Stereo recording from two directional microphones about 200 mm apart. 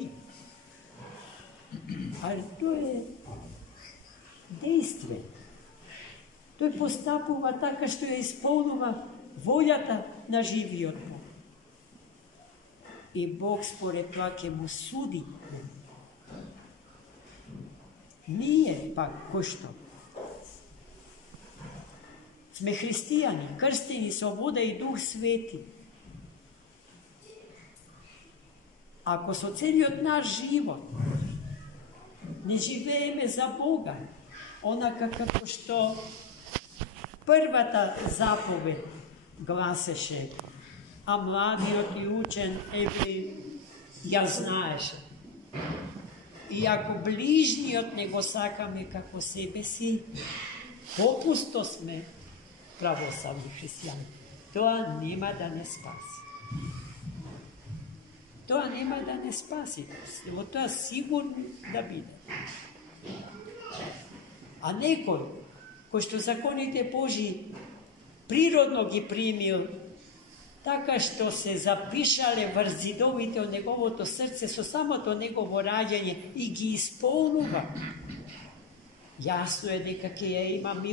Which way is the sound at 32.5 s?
70° left (ahead or behind).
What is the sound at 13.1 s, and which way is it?
A woman's voice, 70° left (ahead or behind).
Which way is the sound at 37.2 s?
70° left (ahead or behind).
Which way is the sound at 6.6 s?
70° left (ahead or behind).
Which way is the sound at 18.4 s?
65° left (ahead or behind).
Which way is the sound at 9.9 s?
70° left (ahead or behind).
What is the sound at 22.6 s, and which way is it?
A woman's voice, 70° left (ahead or behind).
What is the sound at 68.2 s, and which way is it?
A man's voice, 60° left (ahead or behind).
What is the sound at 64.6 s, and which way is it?
A man's voice, 60° left (ahead or behind).